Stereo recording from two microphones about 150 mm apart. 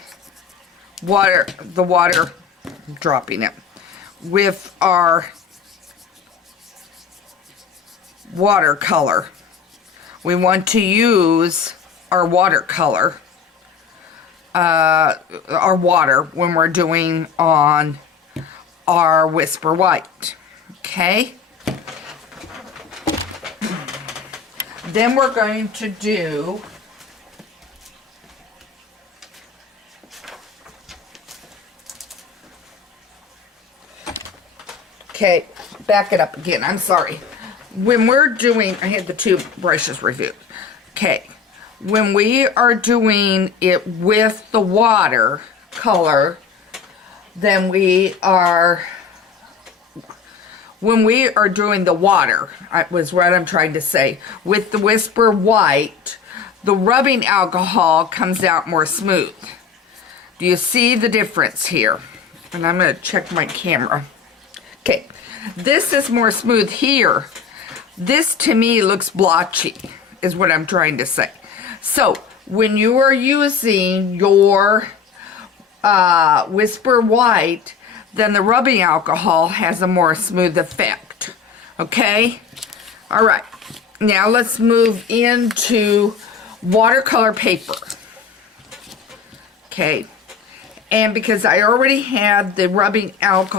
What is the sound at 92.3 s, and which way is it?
Speech, 20° right (ahead or behind).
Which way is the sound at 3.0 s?
25° right (ahead or behind).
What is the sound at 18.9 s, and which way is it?
Speech, 10° right (ahead or behind).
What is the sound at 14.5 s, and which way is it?
Speech, 10° right (ahead or behind).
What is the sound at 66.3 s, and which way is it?
Speech, 5° right (ahead or behind).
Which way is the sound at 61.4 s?
10° right (ahead or behind).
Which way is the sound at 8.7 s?
5° right (ahead or behind).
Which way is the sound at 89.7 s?
10° right (ahead or behind).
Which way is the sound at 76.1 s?
5° right (ahead or behind).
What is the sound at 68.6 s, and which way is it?
Speech, 10° right (ahead or behind).